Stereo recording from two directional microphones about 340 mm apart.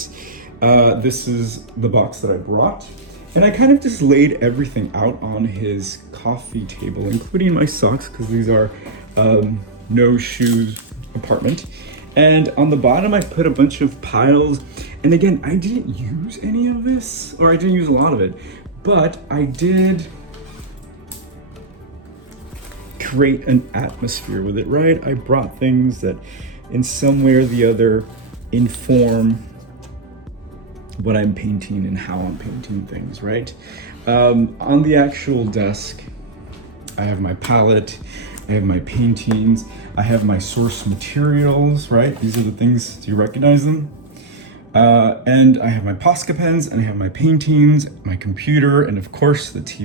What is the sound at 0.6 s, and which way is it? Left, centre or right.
Speech, right.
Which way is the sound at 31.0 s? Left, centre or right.
Right.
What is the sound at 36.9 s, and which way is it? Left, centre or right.
Speech, right.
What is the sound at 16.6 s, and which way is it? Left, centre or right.
Speech, right.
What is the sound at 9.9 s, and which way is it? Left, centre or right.
Speech, right.